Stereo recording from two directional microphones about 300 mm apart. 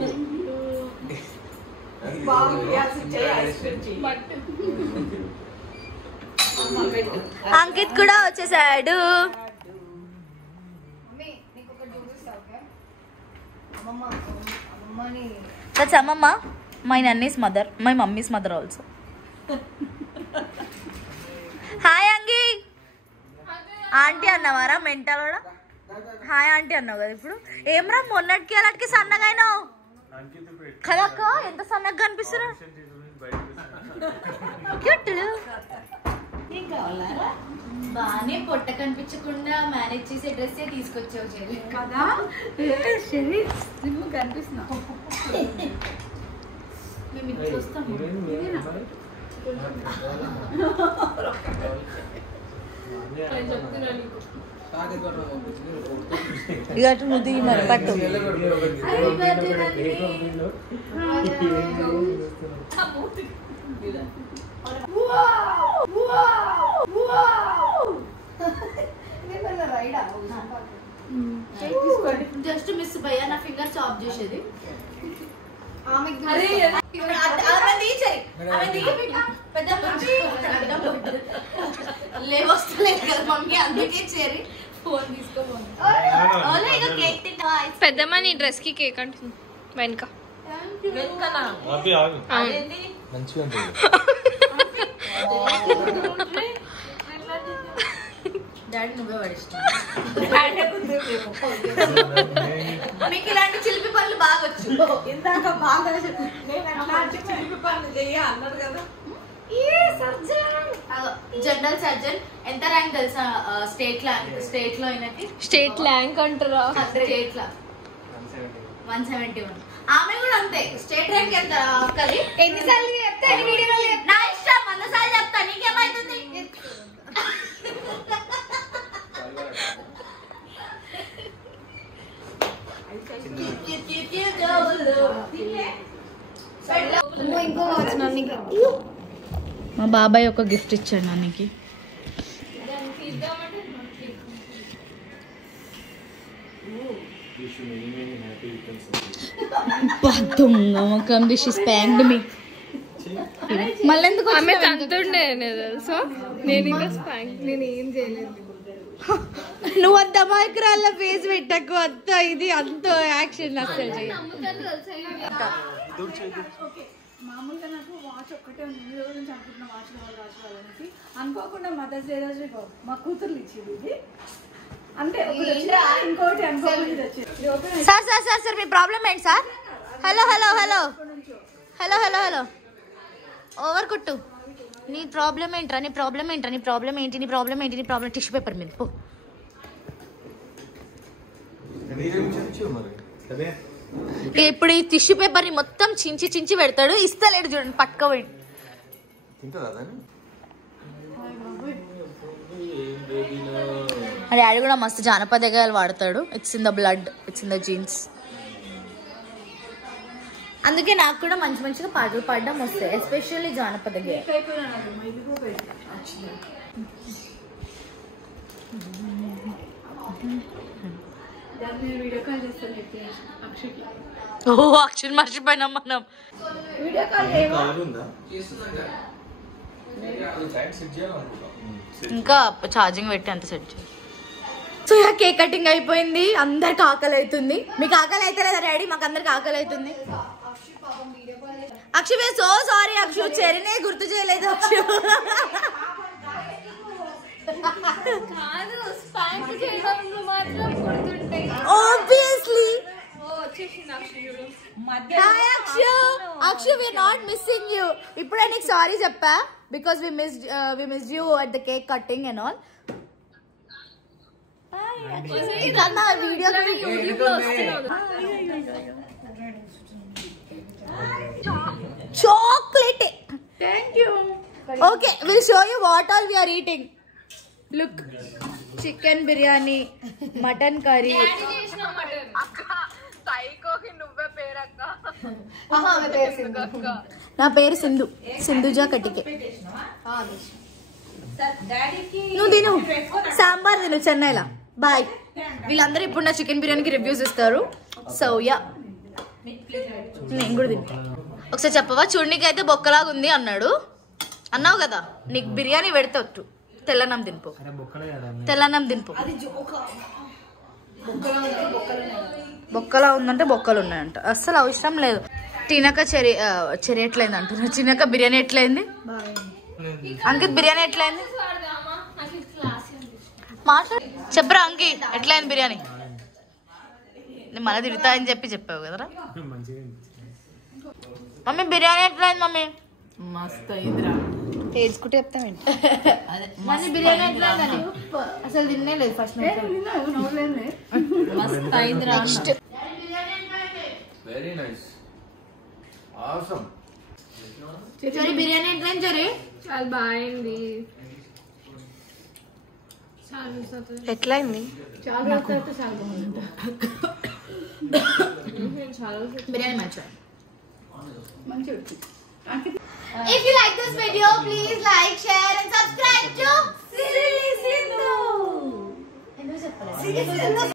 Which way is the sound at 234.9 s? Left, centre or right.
Centre.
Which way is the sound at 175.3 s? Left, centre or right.
Right.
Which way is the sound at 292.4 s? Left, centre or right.
Centre.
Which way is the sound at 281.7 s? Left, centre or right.
Centre.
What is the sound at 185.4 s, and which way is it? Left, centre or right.
A woman's voice, centre.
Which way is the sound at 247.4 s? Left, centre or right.
Centre.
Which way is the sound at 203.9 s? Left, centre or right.
Centre.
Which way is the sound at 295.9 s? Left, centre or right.
Centre.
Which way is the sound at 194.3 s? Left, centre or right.
Centre.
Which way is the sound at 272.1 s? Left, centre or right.
Centre.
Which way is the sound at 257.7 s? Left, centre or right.
Centre.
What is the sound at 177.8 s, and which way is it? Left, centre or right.
A woman's voice, centre.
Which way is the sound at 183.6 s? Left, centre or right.
Centre.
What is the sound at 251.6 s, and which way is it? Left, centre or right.
Speech, centre.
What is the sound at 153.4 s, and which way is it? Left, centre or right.
A woman's voice, centre.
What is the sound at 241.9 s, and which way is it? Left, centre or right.
A woman's voice, centre.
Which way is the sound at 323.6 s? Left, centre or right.
Centre.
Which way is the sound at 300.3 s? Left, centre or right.
Centre.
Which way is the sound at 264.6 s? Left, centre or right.
Left.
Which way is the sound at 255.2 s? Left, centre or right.
Left.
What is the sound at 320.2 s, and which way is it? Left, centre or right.
A woman's voice, centre.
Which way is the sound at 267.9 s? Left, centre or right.
Left.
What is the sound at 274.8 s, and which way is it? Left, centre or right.
A woman's voice, centre.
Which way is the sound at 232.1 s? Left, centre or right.
Centre.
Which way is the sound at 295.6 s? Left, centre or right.
Centre.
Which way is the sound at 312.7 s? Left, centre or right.
Centre.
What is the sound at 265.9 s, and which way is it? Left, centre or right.
A woman's voice, centre.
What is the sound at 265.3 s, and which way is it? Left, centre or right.
A woman's voice, right.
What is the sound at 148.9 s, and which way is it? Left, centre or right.
A woman's voice, centre.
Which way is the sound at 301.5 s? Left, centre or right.
Centre.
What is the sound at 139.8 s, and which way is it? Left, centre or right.
A woman's voice, centre.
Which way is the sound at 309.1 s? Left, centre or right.
Right.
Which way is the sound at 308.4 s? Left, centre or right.
Centre.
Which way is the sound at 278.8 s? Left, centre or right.
Left.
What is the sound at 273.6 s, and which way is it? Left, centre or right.
A woman's voice, left.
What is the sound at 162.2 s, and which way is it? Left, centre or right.
A woman's voice, centre.